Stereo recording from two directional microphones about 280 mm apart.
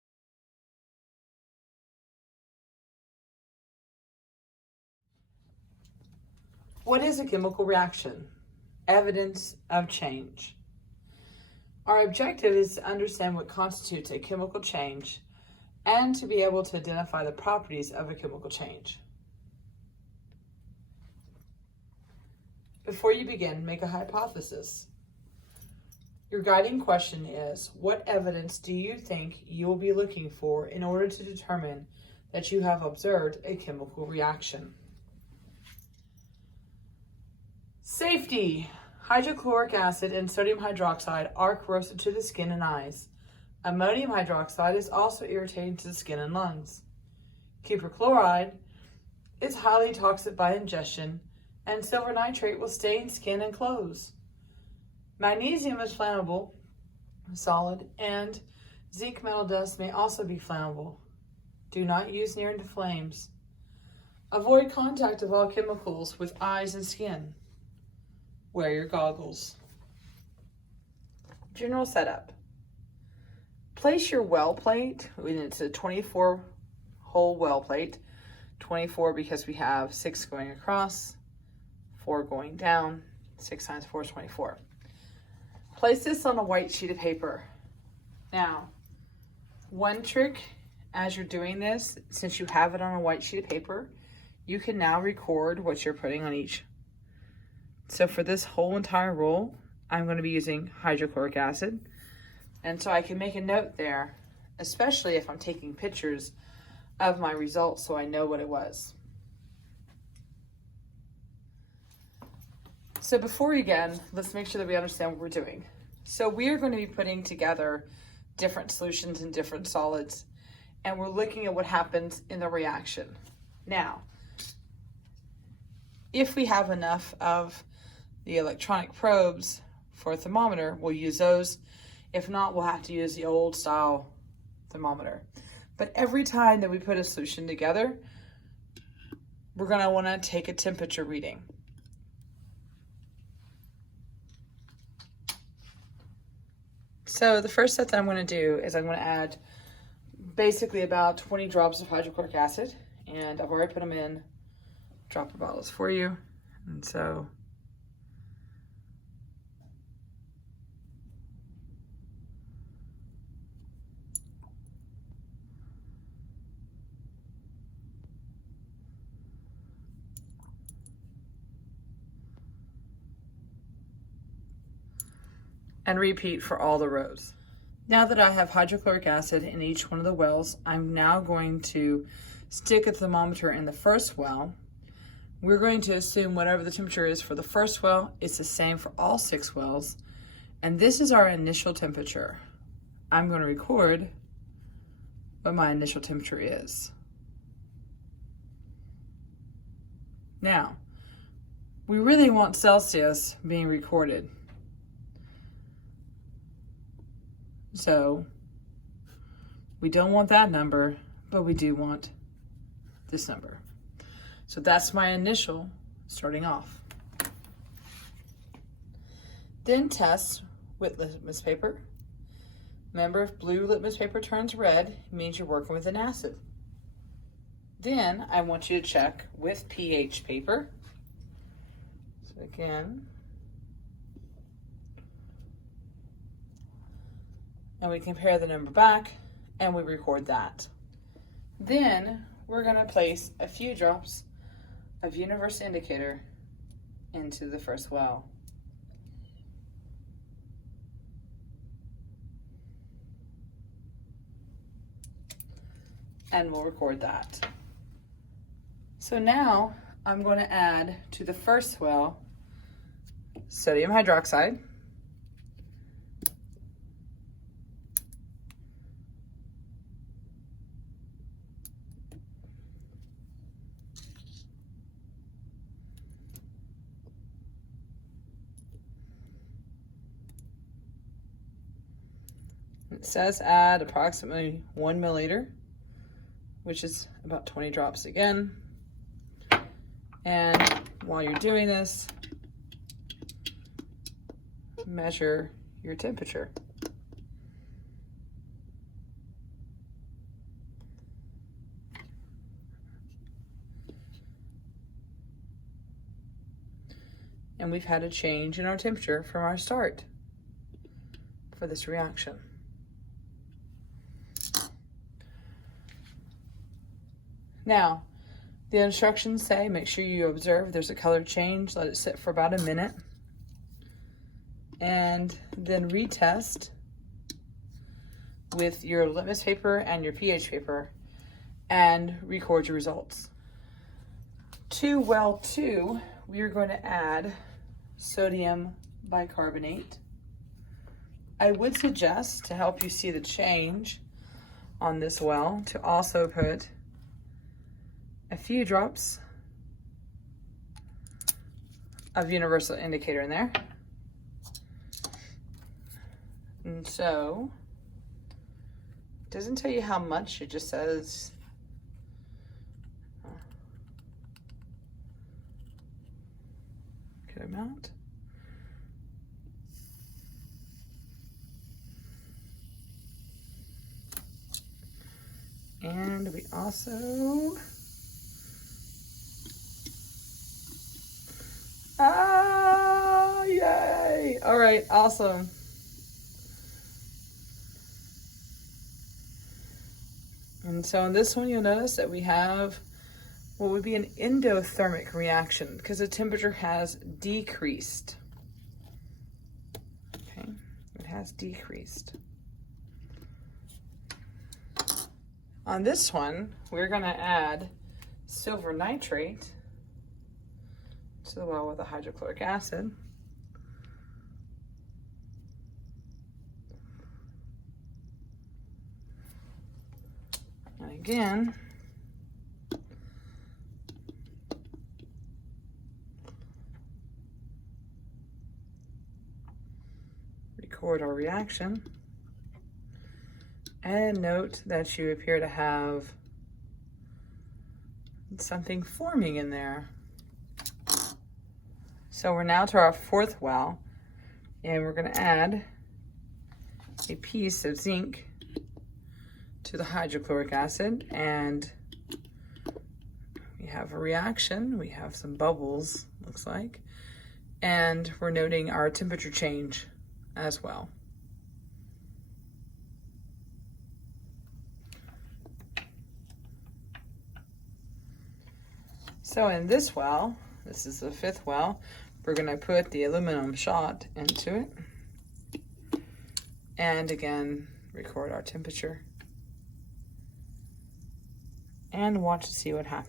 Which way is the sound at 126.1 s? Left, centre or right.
Centre.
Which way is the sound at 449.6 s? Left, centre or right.
Centre.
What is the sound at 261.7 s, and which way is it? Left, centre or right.
Speech, left.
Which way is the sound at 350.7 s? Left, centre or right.
Centre.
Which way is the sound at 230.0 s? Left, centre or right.
Left.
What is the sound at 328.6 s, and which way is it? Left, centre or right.
Speech, centre.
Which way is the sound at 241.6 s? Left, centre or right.
Left.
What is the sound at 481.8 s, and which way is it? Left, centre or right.
Speech, centre.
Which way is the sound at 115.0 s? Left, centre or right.
Centre.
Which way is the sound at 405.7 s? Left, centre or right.
Centre.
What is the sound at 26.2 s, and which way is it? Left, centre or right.
Speech, centre.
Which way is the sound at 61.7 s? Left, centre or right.
Centre.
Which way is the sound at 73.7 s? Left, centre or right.
Centre.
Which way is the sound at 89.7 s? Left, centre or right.
Centre.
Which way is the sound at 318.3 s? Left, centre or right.
Centre.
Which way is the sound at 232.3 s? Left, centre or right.
Left.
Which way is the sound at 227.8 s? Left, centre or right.
Centre.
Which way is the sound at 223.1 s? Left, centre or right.
Centre.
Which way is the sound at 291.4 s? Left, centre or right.
Centre.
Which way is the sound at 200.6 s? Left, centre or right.
Left.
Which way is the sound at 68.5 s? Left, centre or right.
Centre.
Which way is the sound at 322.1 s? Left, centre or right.
Centre.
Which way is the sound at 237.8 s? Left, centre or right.
Left.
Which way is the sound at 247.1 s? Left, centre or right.
Left.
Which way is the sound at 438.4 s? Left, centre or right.
Centre.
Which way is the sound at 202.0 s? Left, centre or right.
Left.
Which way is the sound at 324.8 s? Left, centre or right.
Left.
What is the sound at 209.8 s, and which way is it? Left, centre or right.
Speech, left.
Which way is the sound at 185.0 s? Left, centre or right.
Left.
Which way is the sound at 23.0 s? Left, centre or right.
Centre.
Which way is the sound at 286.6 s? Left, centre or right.
Left.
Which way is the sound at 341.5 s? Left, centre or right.
Left.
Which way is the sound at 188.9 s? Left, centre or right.
Left.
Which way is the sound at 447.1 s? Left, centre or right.
Centre.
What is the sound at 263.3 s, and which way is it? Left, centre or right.
Speech, centre.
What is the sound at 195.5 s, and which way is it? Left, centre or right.
A man's voice, left.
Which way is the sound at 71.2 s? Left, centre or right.
Centre.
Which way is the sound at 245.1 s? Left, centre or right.
Left.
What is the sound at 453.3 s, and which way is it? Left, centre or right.
Speech, centre.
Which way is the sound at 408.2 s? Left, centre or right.
Centre.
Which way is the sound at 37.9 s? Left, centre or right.
Centre.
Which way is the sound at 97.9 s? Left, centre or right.
Centre.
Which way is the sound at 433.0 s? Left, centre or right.
Centre.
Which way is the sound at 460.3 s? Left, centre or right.
Centre.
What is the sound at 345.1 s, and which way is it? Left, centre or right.
Speech, centre.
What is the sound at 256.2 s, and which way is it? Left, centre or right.
Speech, left.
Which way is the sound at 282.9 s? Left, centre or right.
Centre.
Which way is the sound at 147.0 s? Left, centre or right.
Centre.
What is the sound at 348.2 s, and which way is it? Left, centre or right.
Speech, centre.